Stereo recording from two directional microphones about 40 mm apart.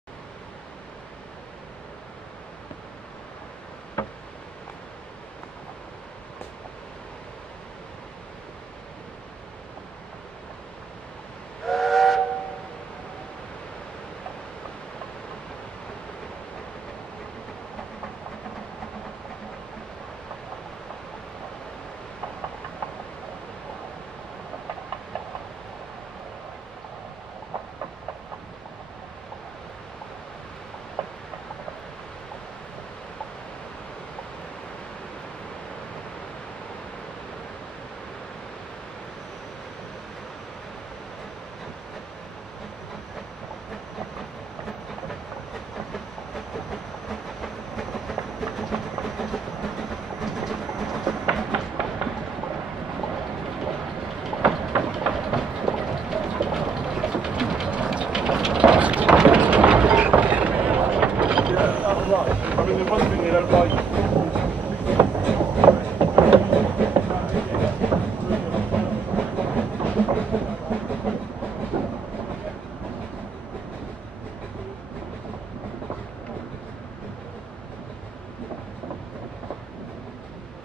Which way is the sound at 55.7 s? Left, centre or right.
Centre.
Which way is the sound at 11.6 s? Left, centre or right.
Centre.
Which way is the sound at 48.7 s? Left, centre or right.
Centre.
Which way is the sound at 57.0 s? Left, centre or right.
Centre.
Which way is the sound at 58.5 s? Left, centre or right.
Right.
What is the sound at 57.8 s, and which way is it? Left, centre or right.
Train, right.